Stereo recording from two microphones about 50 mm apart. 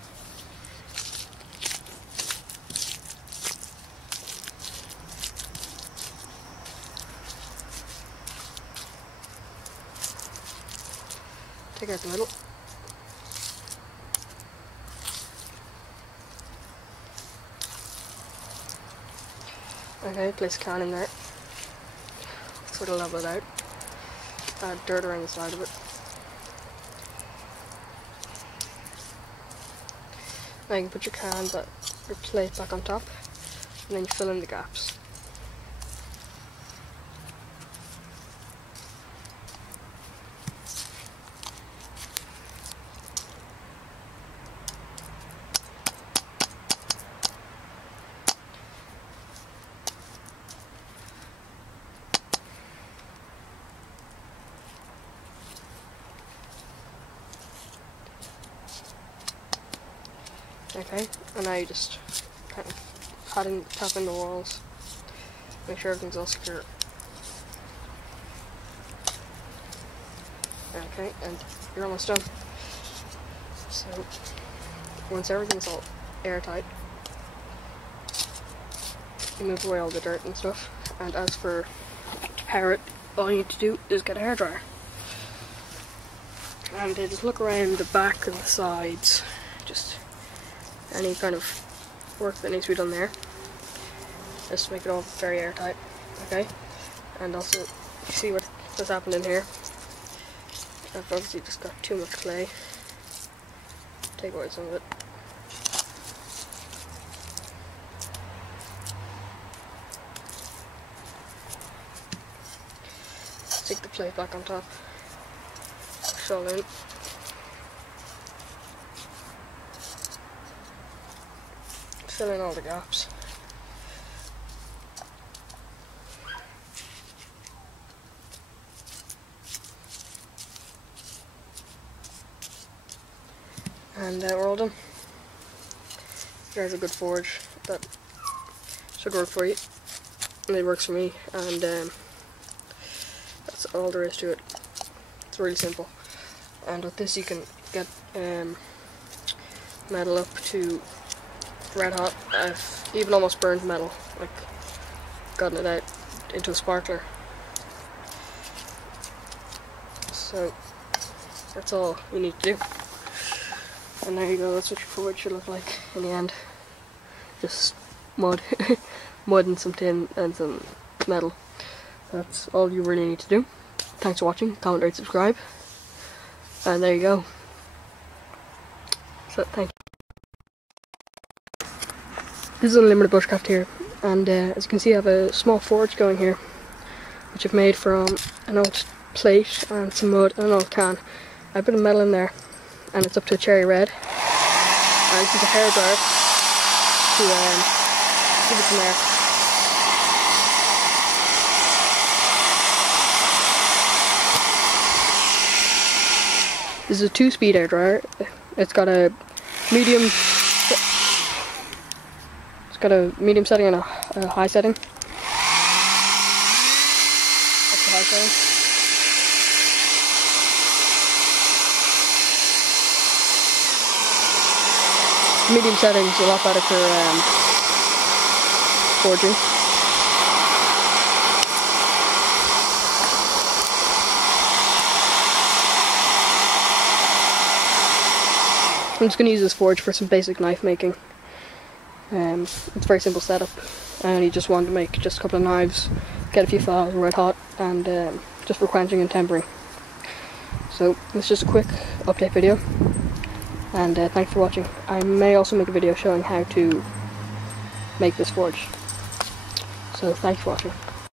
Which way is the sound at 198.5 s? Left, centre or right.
Right.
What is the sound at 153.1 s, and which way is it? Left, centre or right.
Speech, right.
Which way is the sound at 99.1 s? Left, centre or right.
Centre.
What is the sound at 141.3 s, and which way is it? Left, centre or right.
Speech, centre.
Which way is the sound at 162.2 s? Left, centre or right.
Right.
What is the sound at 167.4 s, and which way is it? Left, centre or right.
Speech, centre.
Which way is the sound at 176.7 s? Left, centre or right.
Centre.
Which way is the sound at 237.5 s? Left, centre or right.
Centre.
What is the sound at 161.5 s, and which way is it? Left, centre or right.
Speech, centre.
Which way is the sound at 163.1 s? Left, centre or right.
Right.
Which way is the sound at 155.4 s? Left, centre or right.
Right.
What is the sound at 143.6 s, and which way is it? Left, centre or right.
Speech, right.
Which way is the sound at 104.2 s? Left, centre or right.
Centre.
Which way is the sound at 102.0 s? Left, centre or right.
Centre.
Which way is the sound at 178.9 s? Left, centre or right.
Centre.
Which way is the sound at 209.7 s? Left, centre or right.
Centre.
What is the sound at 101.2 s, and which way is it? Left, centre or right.
Speech, centre.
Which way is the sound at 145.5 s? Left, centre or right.
Centre.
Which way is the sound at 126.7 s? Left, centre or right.
Centre.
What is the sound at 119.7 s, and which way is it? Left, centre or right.
Scissors, centre.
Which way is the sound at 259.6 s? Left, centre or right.
Centre.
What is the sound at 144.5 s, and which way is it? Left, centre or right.
Biting, centre.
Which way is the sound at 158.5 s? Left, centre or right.
Centre.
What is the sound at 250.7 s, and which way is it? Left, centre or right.
Speech, centre.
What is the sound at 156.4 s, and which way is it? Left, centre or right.
Speech, centre.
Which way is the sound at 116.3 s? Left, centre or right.
Centre.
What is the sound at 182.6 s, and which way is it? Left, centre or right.
Speech, centre.